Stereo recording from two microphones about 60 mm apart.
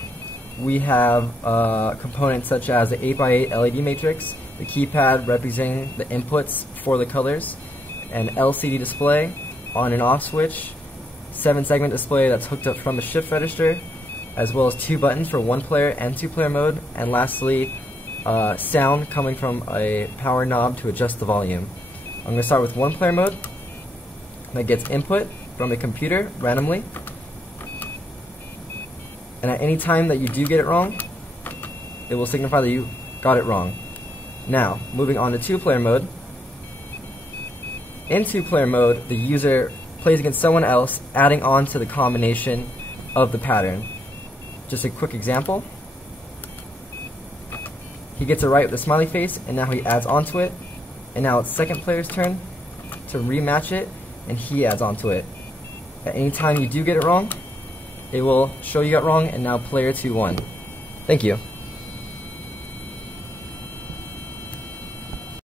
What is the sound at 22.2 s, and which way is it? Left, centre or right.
Speech, left.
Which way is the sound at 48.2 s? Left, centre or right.
Left.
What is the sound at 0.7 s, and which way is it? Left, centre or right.
Speech, left.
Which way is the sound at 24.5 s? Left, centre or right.
Left.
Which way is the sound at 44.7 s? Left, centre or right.
Left.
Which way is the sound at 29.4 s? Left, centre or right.
Left.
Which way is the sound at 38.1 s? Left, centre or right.
Left.